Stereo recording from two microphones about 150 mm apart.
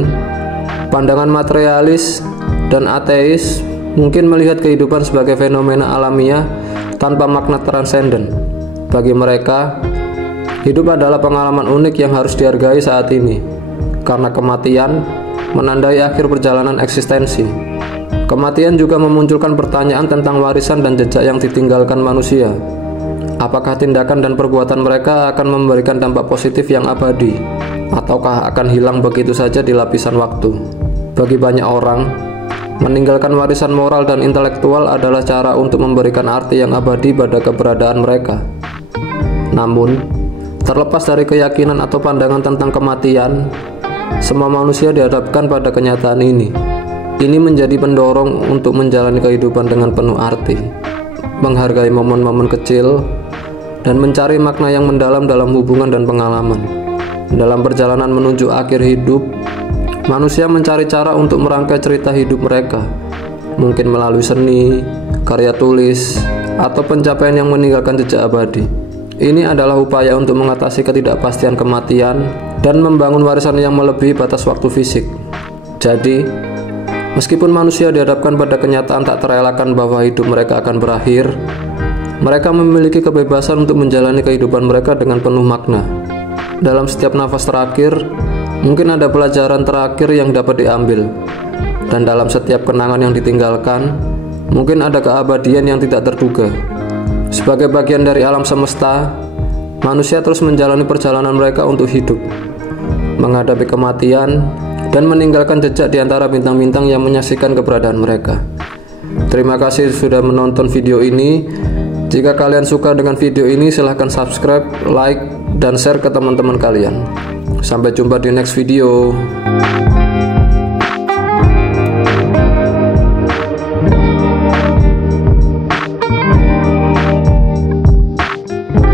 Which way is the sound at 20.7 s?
75° right (ahead or behind).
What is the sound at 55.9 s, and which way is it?
A man's voice, 70° right (ahead or behind).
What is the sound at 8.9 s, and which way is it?
A man's voice, 65° right (ahead or behind).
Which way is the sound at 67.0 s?
75° right (ahead or behind).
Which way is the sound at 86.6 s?
85° right.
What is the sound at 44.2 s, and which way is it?
A man's voice, 90° right.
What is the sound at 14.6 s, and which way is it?
Speech, 75° right (ahead or behind).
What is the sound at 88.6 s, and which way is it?
A man's voice, 65° right (ahead or behind).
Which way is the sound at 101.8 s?
80° right.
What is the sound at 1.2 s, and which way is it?
Speech, 65° right (ahead or behind).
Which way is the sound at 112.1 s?
90° right.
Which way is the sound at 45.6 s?
90° right.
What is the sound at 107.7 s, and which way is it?
Speech, 75° right (ahead or behind).